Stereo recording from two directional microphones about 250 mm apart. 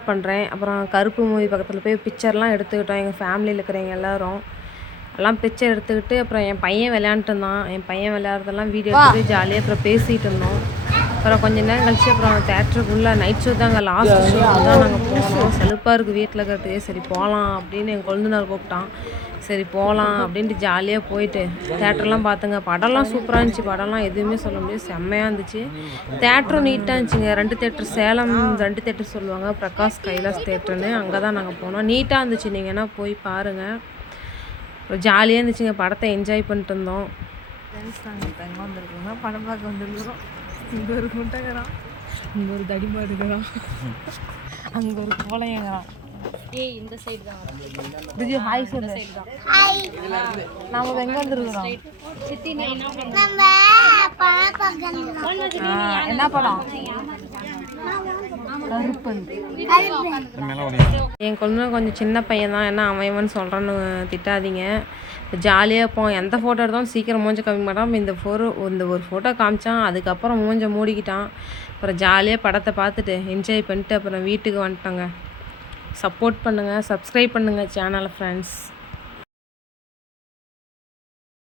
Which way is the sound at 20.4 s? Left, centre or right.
Centre.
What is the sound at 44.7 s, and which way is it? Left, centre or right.
Speech, right.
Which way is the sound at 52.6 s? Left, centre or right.
Right.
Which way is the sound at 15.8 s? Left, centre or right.
Centre.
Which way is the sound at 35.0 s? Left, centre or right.
Centre.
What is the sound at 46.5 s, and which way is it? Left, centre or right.
A child's voice, centre.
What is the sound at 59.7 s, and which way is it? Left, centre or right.
A child's voice, centre.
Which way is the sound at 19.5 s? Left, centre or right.
Centre.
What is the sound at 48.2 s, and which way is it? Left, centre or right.
A child's voice, centre.